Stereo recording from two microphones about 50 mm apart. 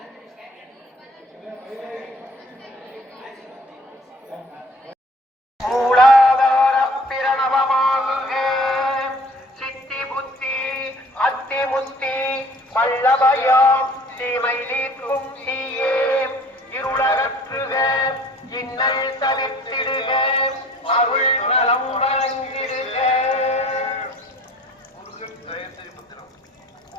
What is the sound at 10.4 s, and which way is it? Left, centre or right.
Synthetic singing, left.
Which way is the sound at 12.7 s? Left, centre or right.
Left.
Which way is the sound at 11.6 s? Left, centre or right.
Left.